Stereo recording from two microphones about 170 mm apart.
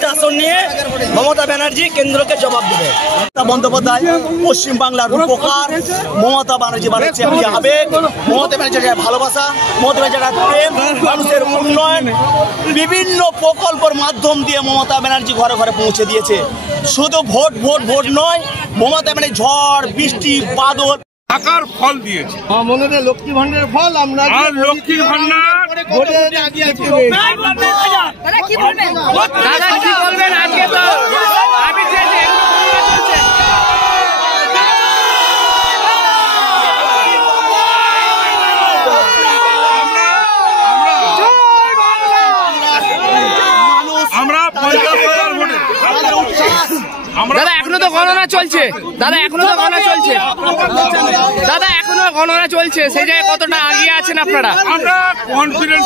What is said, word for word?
আসন নিয়ে মমতা ব্যানার্জি কেন্দ্রকে জবাব দেবে। মমতা বন্দ্যোপাধ্যায় পশ্চিমবাংলার উপকার, মমতা ব্যানার্জি বানাচ্ছে আবেগ, মমতা ব্যানার্জির ভালোবাসা, মমতা ব্যানার্জির প্রেম, মানুষের উন্নয়ন, বিভিন্ন প্রকল্পের মাধ্যম দিয়ে মমতা ব্যানার্জি ঘরে ঘরে পৌঁছে দিয়েছে। শুধু ভোট ভোট ভোট নয়, মমতা ব্যানার্জি ঝড় বৃষ্টি বাদল টাকার ফল দিয়েছে। মনে হয় লক্ষ্মী ভান্ডারের ফল আমরা আর লক্ষ্মী ভান্ডার আমরা পঞ্চাশ হাজার ভোটে দাদা এখনো তো গণনা চলছে দাদা এখনো তো গণনা চলছে দাদা এখনো গণনা চলছে সেই জায়গায় কতটা এগিয়ে আছেন আপনারা? আমরা কনফিডেন্স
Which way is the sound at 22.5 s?
50° right (ahead or behind).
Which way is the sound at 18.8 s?
10° left (ahead or behind).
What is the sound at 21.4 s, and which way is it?
Speech, 5° right (ahead or behind).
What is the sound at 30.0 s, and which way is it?
Speech, 10° right (ahead or behind).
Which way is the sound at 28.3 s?
65° left (ahead or behind).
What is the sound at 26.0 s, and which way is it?
Speech, 50° right (ahead or behind).